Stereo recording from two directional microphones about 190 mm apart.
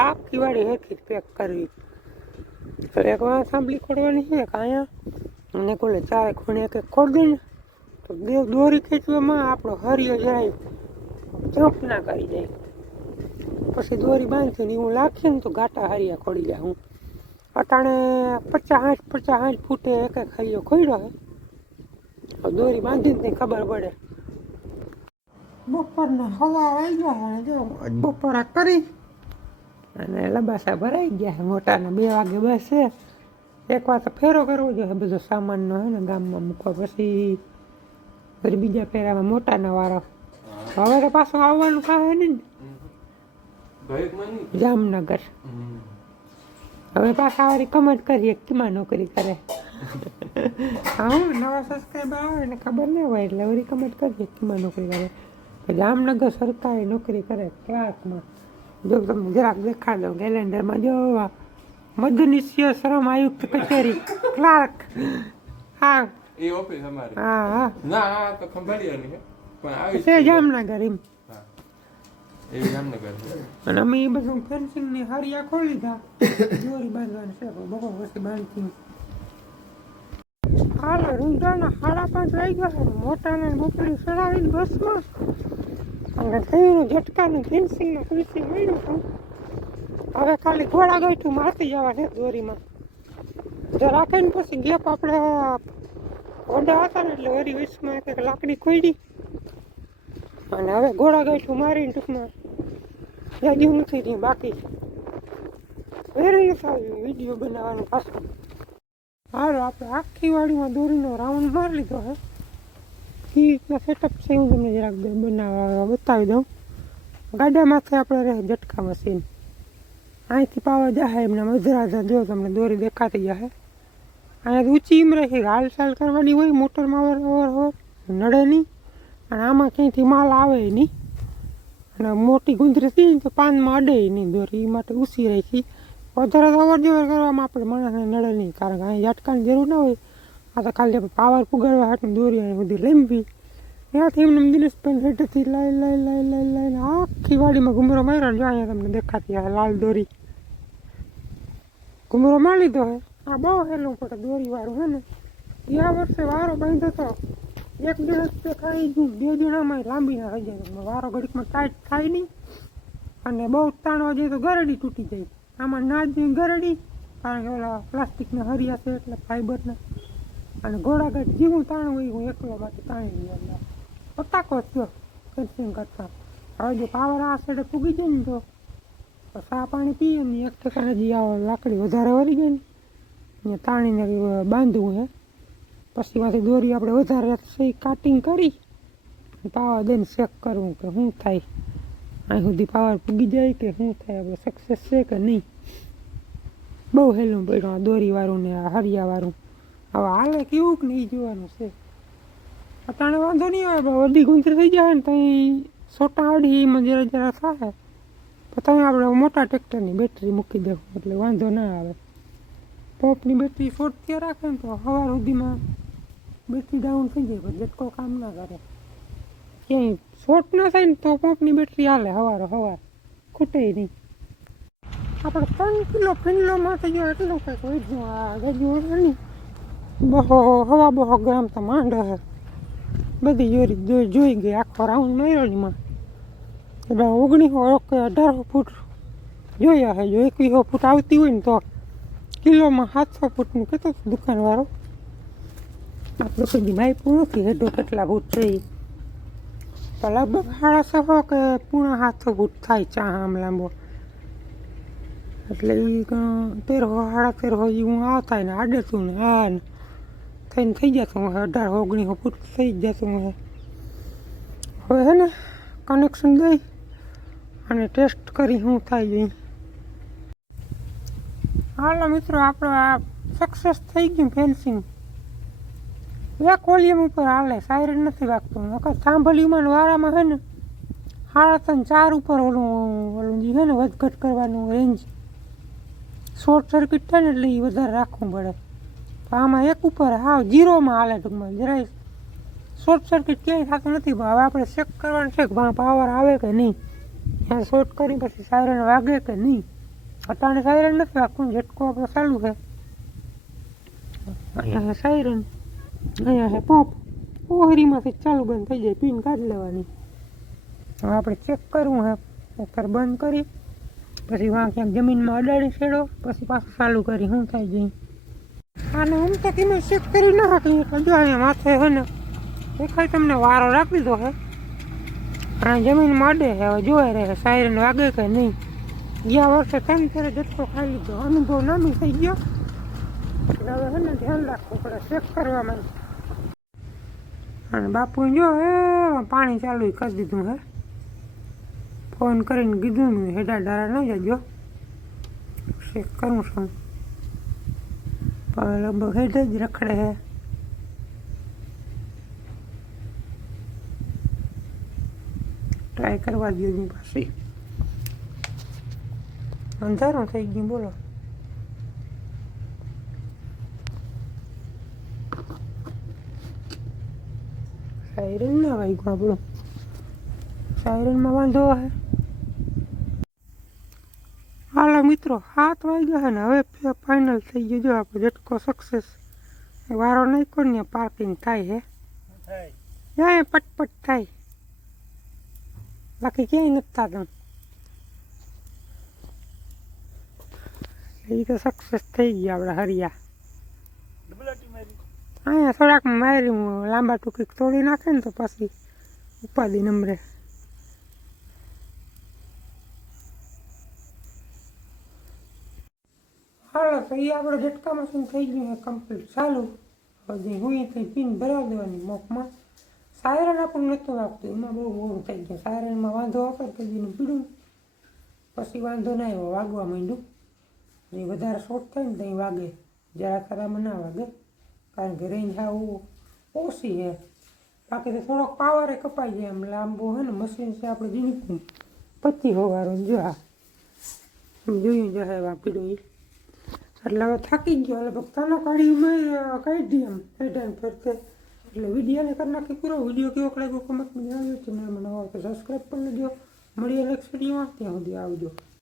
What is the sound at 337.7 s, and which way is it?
Speech, 5° right (ahead or behind).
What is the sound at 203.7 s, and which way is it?
Speech, 35° left (ahead or behind).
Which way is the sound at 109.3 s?
15° left (ahead or behind).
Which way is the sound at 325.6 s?
10° right (ahead or behind).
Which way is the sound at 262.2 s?
40° right (ahead or behind).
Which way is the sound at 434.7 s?
10° right (ahead or behind).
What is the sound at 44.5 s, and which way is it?
A woman's voice, 25° right (ahead or behind).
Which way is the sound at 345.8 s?
10° right (ahead or behind).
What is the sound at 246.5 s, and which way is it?
Speech, 5° right (ahead or behind).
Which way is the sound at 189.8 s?
20° right (ahead or behind).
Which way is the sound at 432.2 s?
15° right (ahead or behind).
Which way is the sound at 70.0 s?
35° right (ahead or behind).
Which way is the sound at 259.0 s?
40° right (ahead or behind).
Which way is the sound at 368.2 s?
5° right (ahead or behind).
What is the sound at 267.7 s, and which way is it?
Speech, 5° right (ahead or behind).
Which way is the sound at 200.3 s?
15° left (ahead or behind).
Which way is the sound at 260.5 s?
25° right (ahead or behind).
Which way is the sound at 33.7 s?
20° right (ahead or behind).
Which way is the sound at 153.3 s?
35° left (ahead or behind).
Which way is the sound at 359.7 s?
10° right (ahead or behind).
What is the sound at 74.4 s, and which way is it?
A woman's voice, 20° left (ahead or behind).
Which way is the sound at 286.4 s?
20° right (ahead or behind).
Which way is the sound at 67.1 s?
15° right (ahead or behind).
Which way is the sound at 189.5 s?
30° right (ahead or behind).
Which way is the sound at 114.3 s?
45° right (ahead or behind).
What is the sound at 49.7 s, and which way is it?
Cough, 25° right (ahead or behind).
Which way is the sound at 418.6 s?
15° left (ahead or behind).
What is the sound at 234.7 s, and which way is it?
Speech, 20° left (ahead or behind).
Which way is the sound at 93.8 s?
30° right (ahead or behind).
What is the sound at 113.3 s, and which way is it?
Speech, 75° left (ahead or behind).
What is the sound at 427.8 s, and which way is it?
A woman's voice, 25° left (ahead or behind).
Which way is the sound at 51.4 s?
20° left (ahead or behind).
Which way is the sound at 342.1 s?
10° right (ahead or behind).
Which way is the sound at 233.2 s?
5° right (ahead or behind).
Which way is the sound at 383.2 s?
10° right (ahead or behind).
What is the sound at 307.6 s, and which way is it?
Speech, 5° left (ahead or behind).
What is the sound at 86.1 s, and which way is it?
Speech, 20° right (ahead or behind).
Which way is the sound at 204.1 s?
35° right (ahead or behind).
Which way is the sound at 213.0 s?
45° right (ahead or behind).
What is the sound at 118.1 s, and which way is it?
Speech, 15° right (ahead or behind).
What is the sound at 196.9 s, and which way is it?
Speech, 25° right (ahead or behind).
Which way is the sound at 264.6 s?
15° right (ahead or behind).